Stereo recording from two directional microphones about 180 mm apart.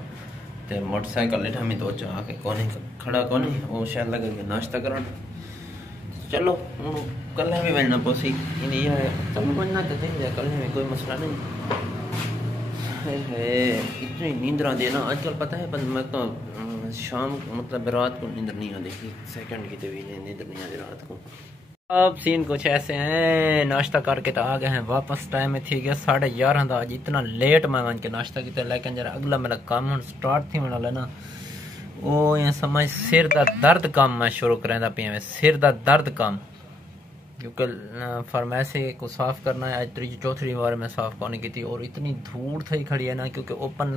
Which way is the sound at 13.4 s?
20° right (ahead or behind).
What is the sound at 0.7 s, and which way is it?
Speech, 5° right (ahead or behind).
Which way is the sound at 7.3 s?
15° right (ahead or behind).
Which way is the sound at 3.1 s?
10° right (ahead or behind).